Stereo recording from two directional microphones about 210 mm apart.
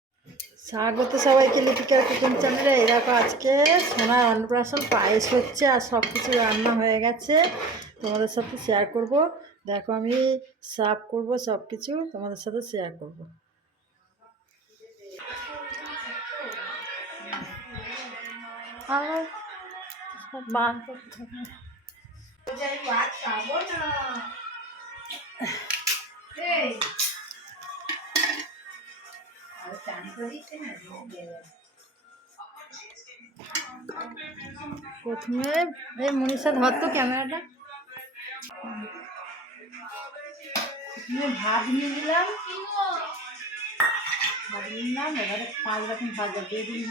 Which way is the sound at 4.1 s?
15° right (ahead or behind).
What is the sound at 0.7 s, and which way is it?
A woman's voice, 15° right (ahead or behind).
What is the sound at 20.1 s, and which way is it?
Speech, 10° left (ahead or behind).